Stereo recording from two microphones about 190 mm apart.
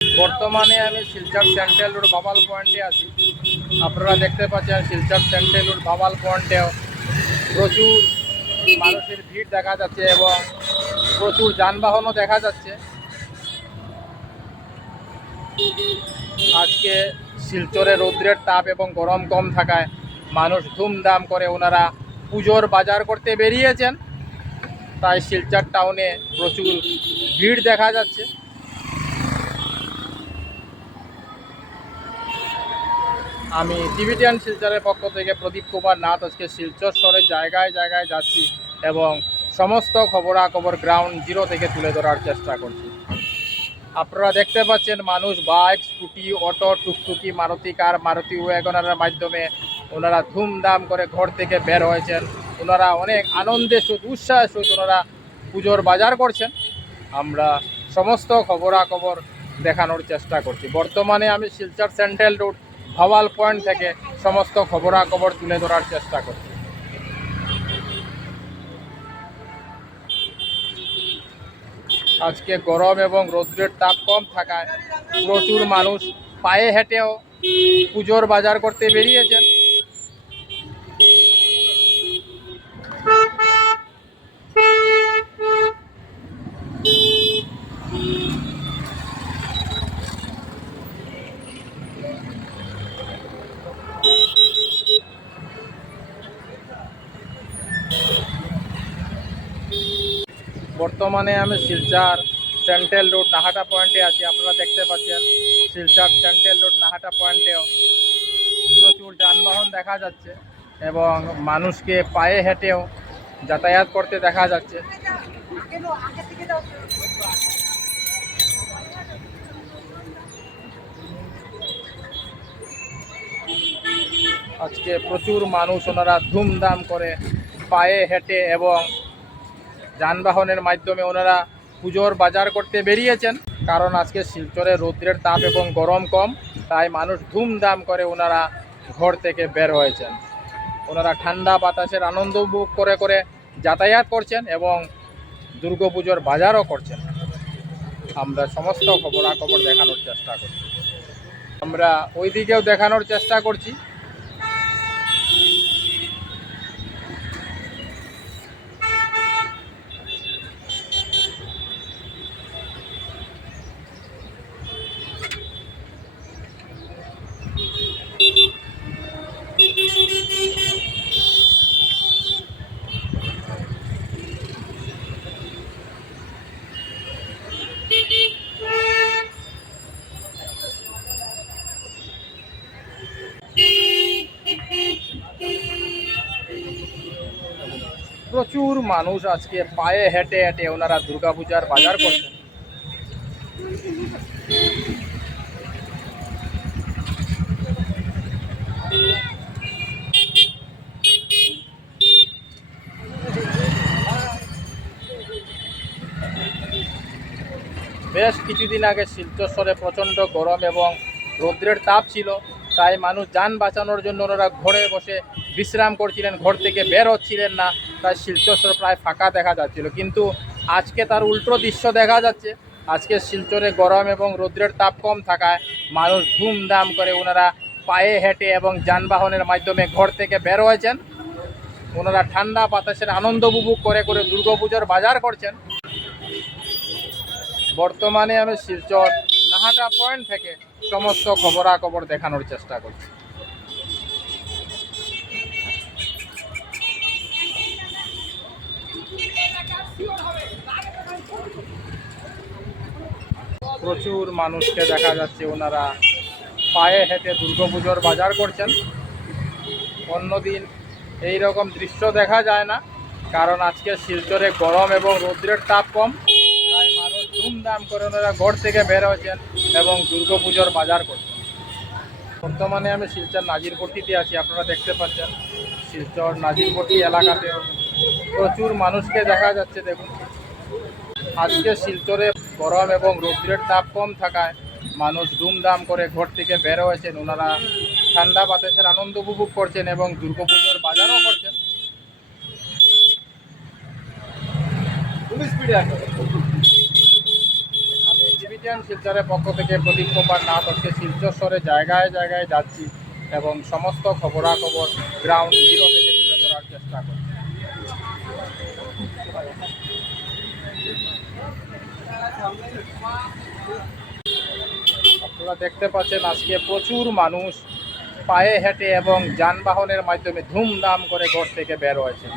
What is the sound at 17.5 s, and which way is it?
Speech, centre (ahead or behind).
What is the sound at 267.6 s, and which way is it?
Speech, 5° right (ahead or behind).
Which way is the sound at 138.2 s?
10° right (ahead or behind).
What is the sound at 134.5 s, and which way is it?
Speech, 10° right (ahead or behind).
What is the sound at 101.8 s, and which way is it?
Speech, centre (ahead or behind).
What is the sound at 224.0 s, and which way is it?
Speech, 5° right (ahead or behind).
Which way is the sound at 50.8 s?
5° left (ahead or behind).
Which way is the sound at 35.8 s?
10° right (ahead or behind).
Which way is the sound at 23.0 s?
Centre (ahead or behind).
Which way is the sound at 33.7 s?
20° right (ahead or behind).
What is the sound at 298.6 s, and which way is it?
Speech, centre (ahead or behind).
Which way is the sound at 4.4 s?
5° left (ahead or behind).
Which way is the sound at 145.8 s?
15° right (ahead or behind).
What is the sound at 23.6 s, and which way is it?
Speech, centre (ahead or behind).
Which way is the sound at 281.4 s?
Centre (ahead or behind).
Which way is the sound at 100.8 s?
10° right (ahead or behind).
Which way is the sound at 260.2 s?
10° right (ahead or behind).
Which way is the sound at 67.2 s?
50° right (ahead or behind).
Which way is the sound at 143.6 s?
10° right (ahead or behind).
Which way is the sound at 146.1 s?
Centre (ahead or behind).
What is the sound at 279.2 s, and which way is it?
Speech, 5° left (ahead or behind).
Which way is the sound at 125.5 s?
10° right (ahead or behind).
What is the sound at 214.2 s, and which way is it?
Speech, 10° right (ahead or behind).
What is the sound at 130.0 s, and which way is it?
Speech, 5° right (ahead or behind).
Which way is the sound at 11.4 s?
5° right (ahead or behind).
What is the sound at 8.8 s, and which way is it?
Speech, 5° right (ahead or behind).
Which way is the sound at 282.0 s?
10° right (ahead or behind).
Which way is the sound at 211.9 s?
15° right (ahead or behind).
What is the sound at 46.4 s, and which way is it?
Speech, centre (ahead or behind).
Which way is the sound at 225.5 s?
Centre (ahead or behind).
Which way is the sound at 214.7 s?
5° left (ahead or behind).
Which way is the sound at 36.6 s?
15° right (ahead or behind).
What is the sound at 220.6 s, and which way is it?
Speech, 10° right (ahead or behind).